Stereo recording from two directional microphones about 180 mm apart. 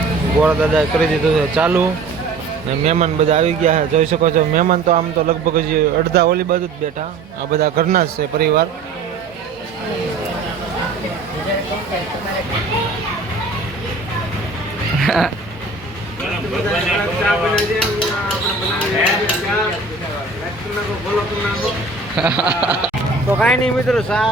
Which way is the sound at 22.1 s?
5° right (ahead or behind).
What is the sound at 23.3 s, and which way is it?
Speech, 5° left (ahead or behind).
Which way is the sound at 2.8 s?
40° right (ahead or behind).